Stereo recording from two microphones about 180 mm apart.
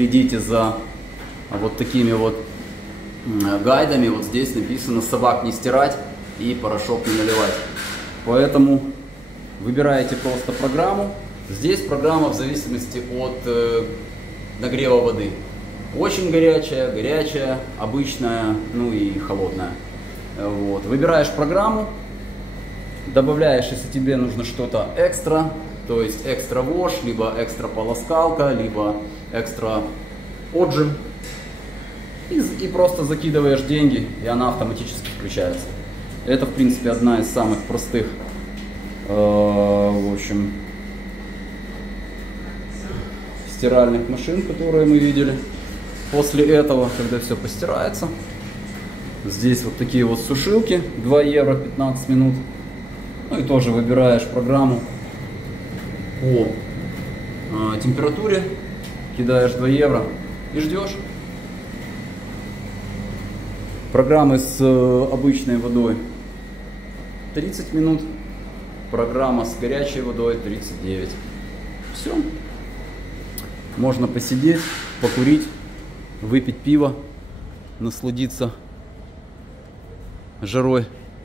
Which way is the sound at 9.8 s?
5° right (ahead or behind).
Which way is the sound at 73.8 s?
10° right (ahead or behind).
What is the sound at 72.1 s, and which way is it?
A man's voice, centre (ahead or behind).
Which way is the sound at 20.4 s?
5° right (ahead or behind).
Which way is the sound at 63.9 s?
10° right (ahead or behind).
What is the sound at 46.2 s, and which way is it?
A man's voice, 5° right (ahead or behind).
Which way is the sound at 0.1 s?
10° right (ahead or behind).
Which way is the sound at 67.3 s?
20° right (ahead or behind).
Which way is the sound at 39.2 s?
10° right (ahead or behind).